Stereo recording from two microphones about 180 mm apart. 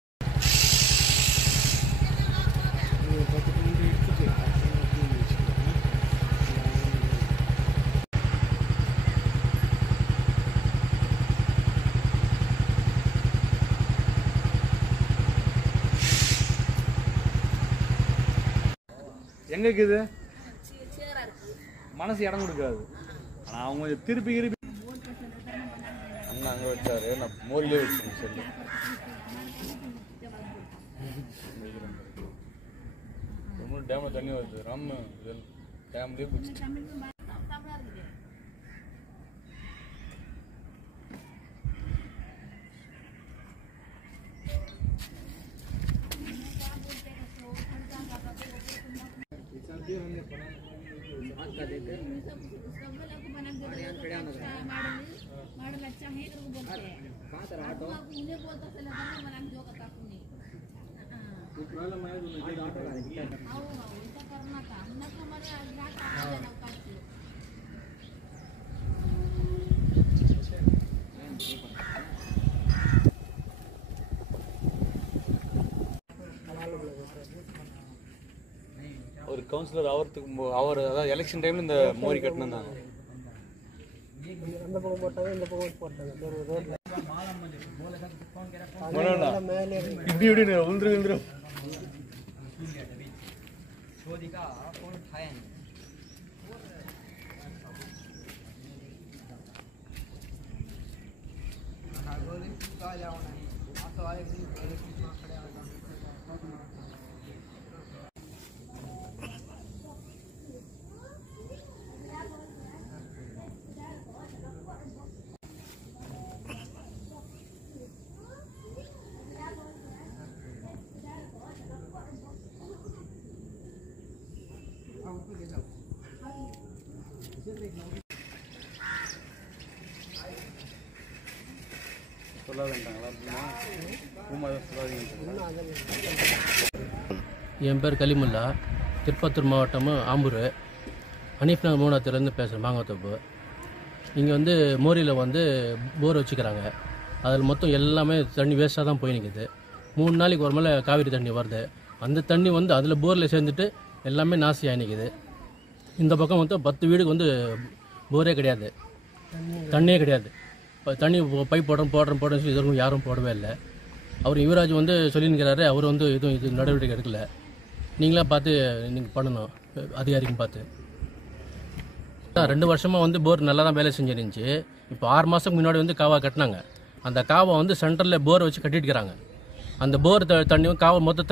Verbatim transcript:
எங்க இருக்குது மனசு இடம் கொடுக்காது. ஆனா அவங்க திருப்பி திருப்பி அண்ணா அங்க வச்சாரு, நான் மோரிலே வச்சேன் சொல்லி ரொம்ப டேம்ல தண்ணி வருது. நம்ம டேம்லயே குடிச்சிட்டு ஒரு கவுன்சிலர் ஆகிறதுக்கு அவர் அதாவது எலெக்ஷன் டைம்ல இந்த மோரி கட்டினாங்க. இப்படி இப்படி உந்துரு உந்துரு என் பேர் கலிமுல்லா, திருப்பத்தூர் மாவட்டம் ஆம்பூர் ஹனீஃப் நகர் மூணாத்துலேருந்து பேசுகிறேன். மாங்காத்தோப்பு இங்கே வந்து மோரியில் வந்து போர் வச்சுக்கிறாங்க. அதில் மொத்தம் எல்லாமே தண்ணி வேஸ்ட்டாக தான் போய் நிற்குது. மூணு நாளைக்கு ஒரு மேலே காவிரி தண்ணி வருது. அந்த தண்ணி வந்து அதில் போரில் சேர்ந்துட்டு எல்லாமே நாசி ஆகிக்குது. இந்த பக்கம் வந்து பத்து வீடுக்கு வந்து போரே கிடையாது, தண்ணியே கிடையாது. இப்போ தண்ணி பைப் போடுறோம் போடுறோம் போடுறோன்னு சொல்லி இதற்கும் யாரும் போடவே இல்லை. அவர் யுவராஜ் வந்து சொல்லியிருக்கிறாரு, அவர் வந்து எதுவும் இது நடவடிக்கை எடுக்கலை. நீங்களாக பார்த்து நீங்கள் பண்ணணும், அதிகாரிக்கும் பார்த்து. ரெண்டு வருஷமாக வந்து போர் நல்லா தான் வேலை செஞ்சிருந்துச்சு. இப்போ ஆறு மாதத்துக்கு முன்னாடி வந்து காவா கட்டினாங்க. அந்த காவை வந்து சென்டரில் போரை வச்சு கட்டிட்டுக்கிறாங்க. அந்த போர் தண்ணியும் காவை மொத்த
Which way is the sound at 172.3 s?
Centre (ahead or behind).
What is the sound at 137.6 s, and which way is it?
A man's voice, centre (ahead or behind).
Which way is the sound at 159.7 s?
5° left (ahead or behind).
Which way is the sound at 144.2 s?
5° left (ahead or behind).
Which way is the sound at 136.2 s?
50° right (ahead or behind).